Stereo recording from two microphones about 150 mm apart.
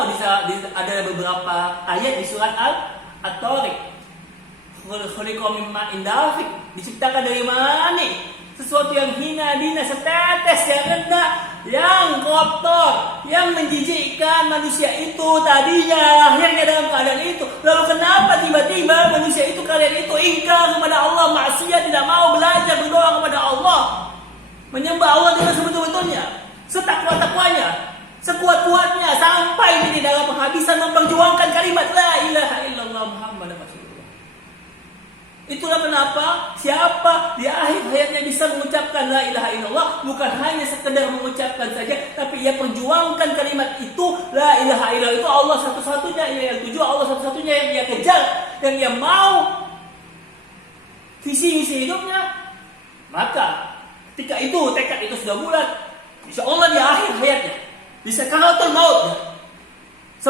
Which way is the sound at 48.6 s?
20° right (ahead or behind).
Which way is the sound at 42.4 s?
20° right (ahead or behind).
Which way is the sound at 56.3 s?
15° right (ahead or behind).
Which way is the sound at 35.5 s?
20° right (ahead or behind).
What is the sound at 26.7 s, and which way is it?
Speech, 20° right (ahead or behind).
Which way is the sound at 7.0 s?
20° right (ahead or behind).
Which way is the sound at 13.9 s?
20° right (ahead or behind).